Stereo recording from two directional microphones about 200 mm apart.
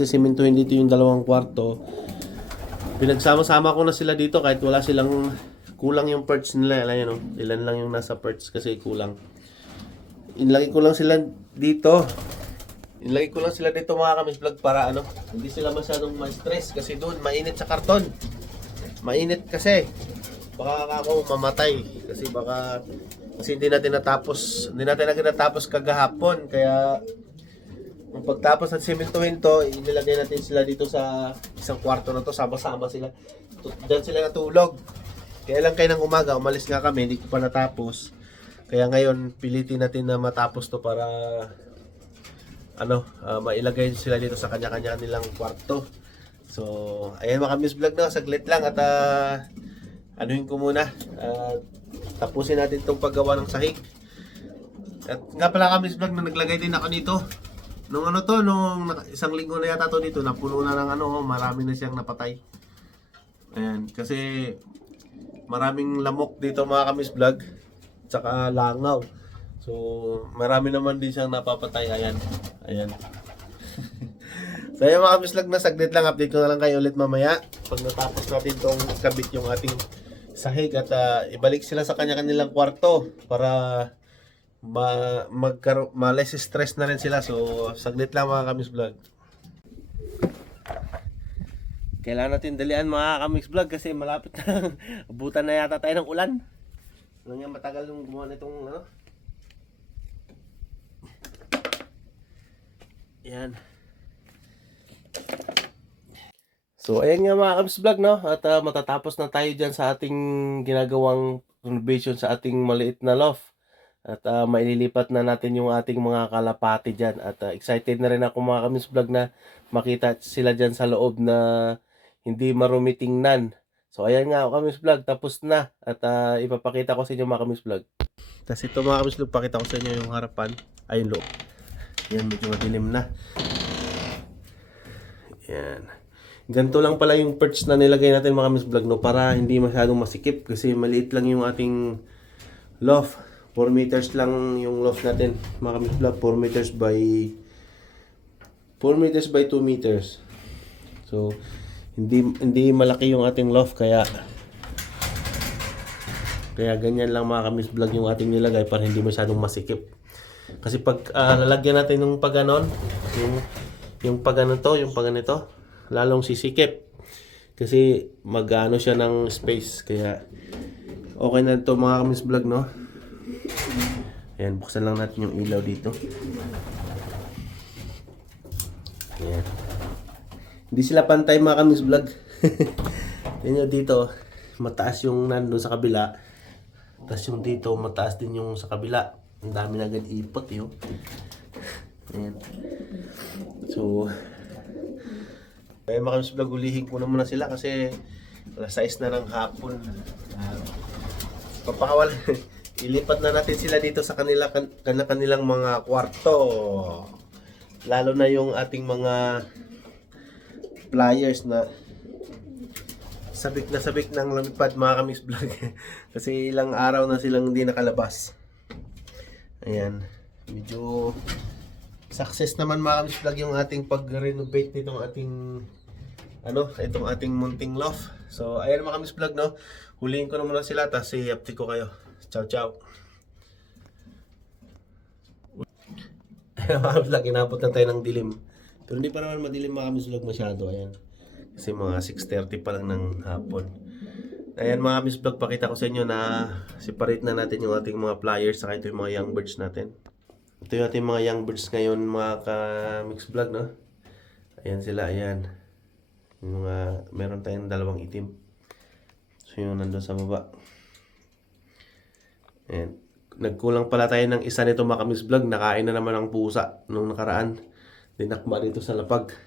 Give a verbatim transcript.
Simentuhin dito yung dalawang kwarto. Pinagsama-sama ko na sila dito kahit wala silang kulang yung parts nila. Ayan, oh. Ilan lang yung nasa parts kasi kulang. Inlagay ko lang sila dito. Inlagay ko lang sila dito mga Kamis Vlog para ano, hindi sila masyadong ma-stress kasi doon mainit sa karton. Mainit kasi. Baka ako mamatay kasi baka kasi hindi natin natapos, hindi natin agad natapos kagahapon kaya nung pagtapos ng simentuhin to, inilagay natin sila dito sa isang kwarto na to, sama-sama sila. Diyan sila natulog. Kaya lang kayo ng umaga, umalis nga kami, hindi ko pa natapos. Kaya ngayon, pilitin natin na matapos to para ano, uh, mailagay sila dito sa kanya-kanya nilang kwarto. So, ayan mga Kamis Vlog na, saglit lang at uh, anuhin ko muna. Uh, tapusin natin itong paggawa ng sahig. At nga pala Kamis Vlog na naglagay din ako dito. Nung ano to, nung isang linggo na yata to dito, napuno na ng ano, marami na siyang napatay. Ayan, kasi maraming lamok dito mga Kamis Vlog, tsaka langaw. So, marami naman din siyang napapatay. Ayan, ayan. So, ayan mga Kamis Vlog na saglit lang, update ko na lang kayo ulit mamaya. Pag natapos natin tong kabit yung ating sahig at uh, ibalik sila sa kanya-kanilang kwarto para Ma magkaro ma-less stress na rin sila. So saglit lang mga Kamis Vlog. Kailangan natin dalian mga Kamis Vlog kasi malapit na abutan na yata tayo ng ulan. Ano nga matagal yung gumawa nitong ano. Yan. So ayan nga mga Kamis Vlog no, at uh, matatapos na tayo dyan sa ating ginagawang renovation sa ating maliit na loft. At uh, maililipat na natin yung ating mga kalapati dyan. At uh, excited na rin ako mga Kamis Vlog na makita sila dyan sa loob na hindi marumi tingnan. So ayan nga Kamis Vlog, tapos na. At uh, ipapakita ko sa inyo mga Kamis Vlog. Tapos ito mga Kamis Vlog, pakita ko sa inyo yung harapan. Ay yung loob. Yan, medyo madilim na. Yan. Ganito lang pala yung perch na nilagay natin mga Kamis Vlog no, para hindi masyadong masikip. Kasi maliit lang yung ating loft. four meters lang yung loft natin mga Kamis Vlog, four meters by four meters by two meters. So hindi hindi malaki yung ating loft kaya kaya ganyan lang mga Kamis Vlog yung ating nilagay para hindi masyadong masikip. Kasi pag uh, lalagyan natin ng paganon, yung yung pagano to, yung paganito, lalong sisikip. Kasi mag-ano siya ng space kaya okay na ito mga Kamis Vlog no. Ayan, buksan lang natin yung ilaw dito. Ayan. Hindi sila pantay mga Kamis Vlog. Yan yung dito, mataas yung nandun sa kabila. Tapos yung dito, mataas din yung sa kabila. Ang dami na agad ipot yun. Ayan. So, kaya mga Kamis Vlog, ulihin ko na muna sila kasi alas sais na ng hapon. Uh, papakawal. Ilipat na natin sila dito sa kanila kan, kanilang mga kwarto. Lalo na yung ating mga pliers na sabik na sabik ng lumipad mga Kamis Vlog. Kasi ilang araw na silang hindi nakalabas. Ayan. Medyo success naman mga Kamis Vlog yung ating pag-renovate nitong ating ano, itong ating munting loft. So ayan mga Kamis Vlog no. Huliin ko na muna sila tapos i-update ko kayo. Ciao, ciao. Mga vlog, inabot na tayo ng dilim. Pero hindi pa naman madilim mga Kamis Vlog masyado. Ayan. Kasi mga six thirty pa lang ng hapon. Ayan mga Kamis Vlog, pakita ko sa inyo na separate na natin yung ating mga pliers saka ito yung mga young birds natin. Ito yung ating mga young birds ngayon mga ka-mix vlog no. Ayan sila, ayan. Yung mga, meron tayong dalawang itim. So yung nandun sa baba. Ayan. Nagkulang pala tayo ng isa nito mga Kamis Vlog. Nakain na naman ang pusa nung nakaraan. Dinakma dito sa lapag.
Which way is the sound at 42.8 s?
10° left (ahead or behind).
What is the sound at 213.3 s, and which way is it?
Speech, 15° left (ahead or behind).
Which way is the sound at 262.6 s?
5° left (ahead or behind).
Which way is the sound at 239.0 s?
35° right (ahead or behind).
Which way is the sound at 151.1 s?
25° left (ahead or behind).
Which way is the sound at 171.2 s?
40° left (ahead or behind).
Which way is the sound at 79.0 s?
Centre (ahead or behind).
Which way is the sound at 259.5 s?
Centre (ahead or behind).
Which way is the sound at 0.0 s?
15° left (ahead or behind).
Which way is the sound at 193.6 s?
20° left (ahead or behind).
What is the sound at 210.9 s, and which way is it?
Speech, 15° left (ahead or behind).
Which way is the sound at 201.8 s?
5° left (ahead or behind).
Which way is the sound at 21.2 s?
5° left (ahead or behind).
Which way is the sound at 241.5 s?
5° right (ahead or behind).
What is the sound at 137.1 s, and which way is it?
Speech, 25° left (ahead or behind).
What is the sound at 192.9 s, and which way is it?
Speech, 5° left (ahead or behind).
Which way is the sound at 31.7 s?
5° left (ahead or behind).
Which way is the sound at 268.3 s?
25° left (ahead or behind).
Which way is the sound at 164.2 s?
15° left (ahead or behind).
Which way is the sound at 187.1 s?
5° right (ahead or behind).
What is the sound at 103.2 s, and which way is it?
A man's voice, 5° left (ahead or behind).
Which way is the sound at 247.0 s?
15° left (ahead or behind).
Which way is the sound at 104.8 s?
40° right (ahead or behind).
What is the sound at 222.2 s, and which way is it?
Speech, 25° left (ahead or behind).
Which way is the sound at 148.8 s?
25° left (ahead or behind).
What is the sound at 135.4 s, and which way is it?
Speech, 10° left (ahead or behind).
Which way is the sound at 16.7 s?
5° right (ahead or behind).